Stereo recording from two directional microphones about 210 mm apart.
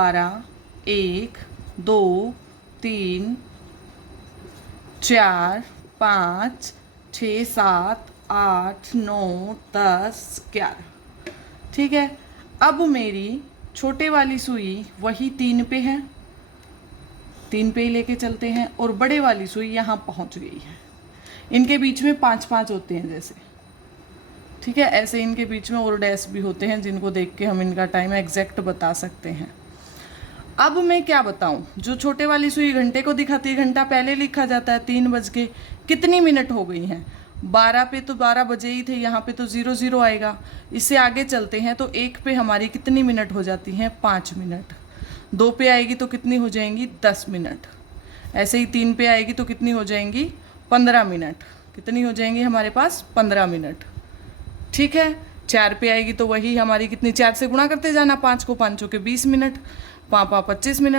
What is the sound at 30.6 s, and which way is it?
A woman's voice, 55° right (ahead or behind).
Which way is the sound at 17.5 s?
55° right (ahead or behind).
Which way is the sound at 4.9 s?
55° right (ahead or behind).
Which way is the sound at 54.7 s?
45° right (ahead or behind).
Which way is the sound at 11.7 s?
55° right (ahead or behind).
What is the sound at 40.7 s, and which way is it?
A woman's voice, 55° right (ahead or behind).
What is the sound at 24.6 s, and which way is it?
A woman's voice, 55° right (ahead or behind).